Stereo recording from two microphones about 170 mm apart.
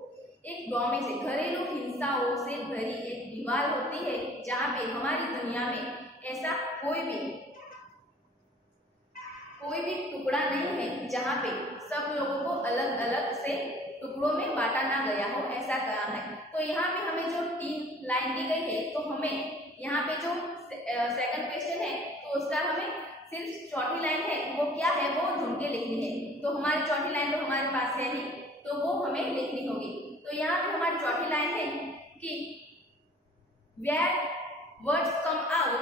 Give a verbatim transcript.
एक गांव में से घरेलू हिंसाओं से भरी एक दीवार होती है जहाँ पे हमारी दुनिया में ऐसा कोई भी कोई भी टुकड़ा नहीं है जहाँ पे सब लोगों को अलग अलग से टुकड़ों में बांटा ना गया हो, ऐसा कहा है। तो यहाँ पे हमें जो तीन लाइन दी गई है, तो हमें यहाँ पे जो सेकंड क्वेश्चन है तो उसका हमें सिर्फ चौथी लाइन है वो क्या है वो ढूंढ के लिखनी है। तो हमारी चौथी लाइन तो हमारे पास है ही, तो वो हमें लिखनी होगी। तो यहाँ पे हमारी चौथी लाइन है कि वेयर वर्ड्स कम आउट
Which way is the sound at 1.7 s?
Centre (ahead or behind).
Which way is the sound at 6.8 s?
15° left (ahead or behind).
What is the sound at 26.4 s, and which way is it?
A woman's voice, 5° left (ahead or behind).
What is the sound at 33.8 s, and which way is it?
A woman's voice, 10° left (ahead or behind).